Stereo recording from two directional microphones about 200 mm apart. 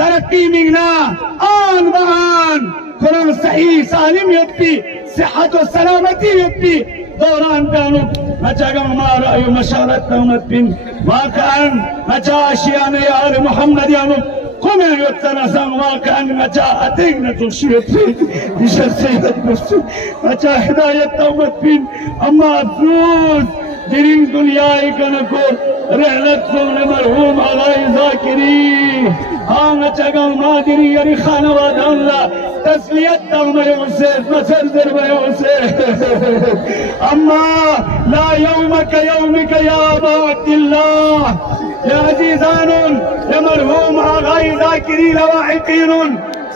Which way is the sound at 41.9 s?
25° right (ahead or behind).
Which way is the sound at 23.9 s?
30° right (ahead or behind).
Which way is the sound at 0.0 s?
30° right (ahead or behind).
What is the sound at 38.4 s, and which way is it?
A man's voice, 25° right (ahead or behind).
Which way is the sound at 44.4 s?
5° right (ahead or behind).